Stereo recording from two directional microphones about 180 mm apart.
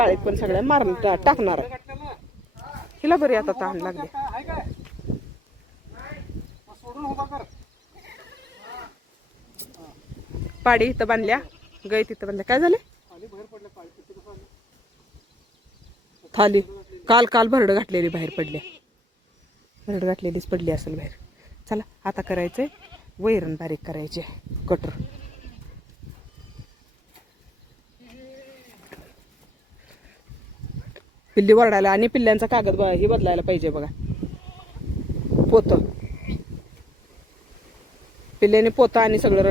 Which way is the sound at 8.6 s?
70° right (ahead or behind).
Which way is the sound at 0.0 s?
45° right (ahead or behind).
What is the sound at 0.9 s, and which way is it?
Speech, 25° right (ahead or behind).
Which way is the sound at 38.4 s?
20° right (ahead or behind).